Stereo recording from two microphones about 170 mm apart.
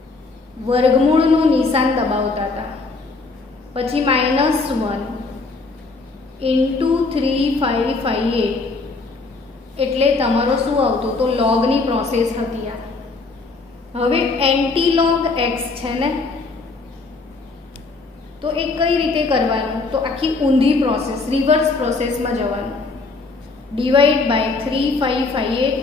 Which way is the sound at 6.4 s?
35° right (ahead or behind).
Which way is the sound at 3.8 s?
35° right (ahead or behind).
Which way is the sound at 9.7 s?
35° right (ahead or behind).